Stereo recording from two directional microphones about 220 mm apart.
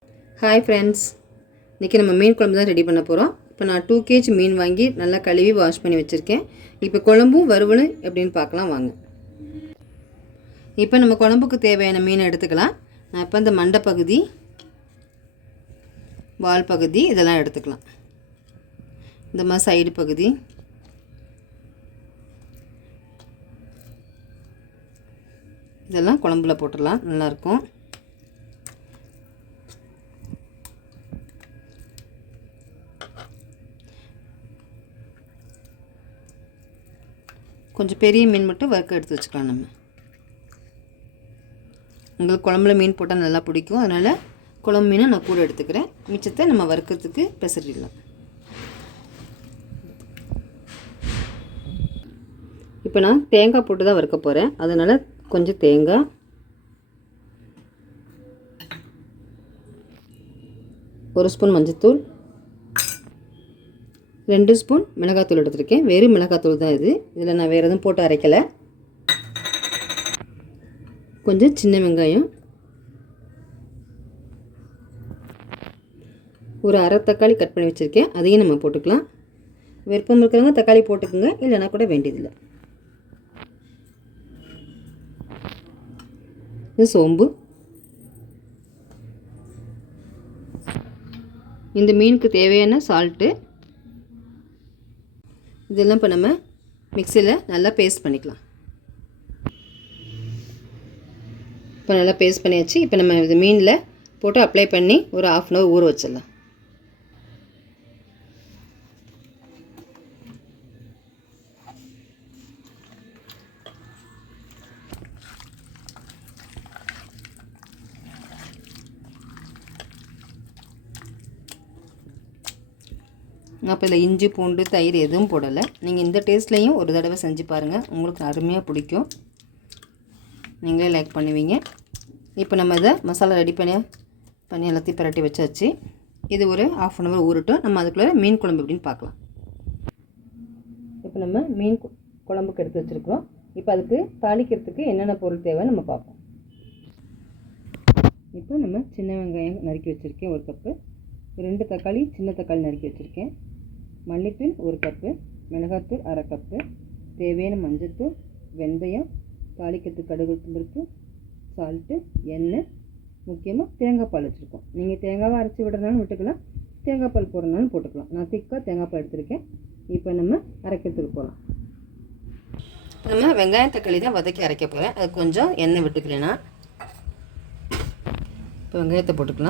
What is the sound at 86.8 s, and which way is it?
Speech, 40° left (ahead or behind).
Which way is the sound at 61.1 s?
20° left (ahead or behind).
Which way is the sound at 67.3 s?
30° left (ahead or behind).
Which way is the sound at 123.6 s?
50° left (ahead or behind).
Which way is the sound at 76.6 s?
35° left (ahead or behind).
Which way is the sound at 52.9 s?
30° left (ahead or behind).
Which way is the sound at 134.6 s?
55° left (ahead or behind).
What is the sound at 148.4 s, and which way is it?
Speech, 45° left (ahead or behind).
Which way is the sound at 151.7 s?
40° left (ahead or behind).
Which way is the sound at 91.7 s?
30° left (ahead or behind).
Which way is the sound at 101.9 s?
35° left (ahead or behind).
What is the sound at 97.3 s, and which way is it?
A woman's voice, 40° left (ahead or behind).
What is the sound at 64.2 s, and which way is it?
Speech, 40° left (ahead or behind).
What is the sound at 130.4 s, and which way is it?
Speech, 50° left (ahead or behind).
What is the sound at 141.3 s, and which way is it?
A woman's voice, 20° left (ahead or behind).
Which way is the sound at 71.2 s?
40° left (ahead or behind).